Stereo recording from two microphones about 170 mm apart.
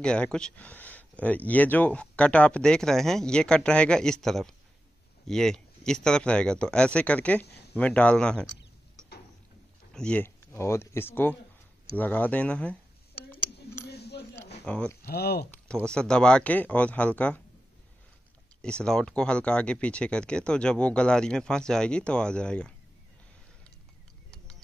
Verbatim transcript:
गया है कुछ। ये जो कट आप देख रहे हैं ये कट रहेगा इस तरफ, ये इस तरफ रहेगा, तो ऐसे करके हमें डालना है ये, और इसको लगा देना है और थोड़ा सा दबा के और हल्का इस रॉड को हल्का आगे पीछे करके, तो जब वो गलारी में फंस जाएगी तो आ जाएगा।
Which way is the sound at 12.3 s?
10° left (ahead or behind).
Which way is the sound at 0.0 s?
5° left (ahead or behind).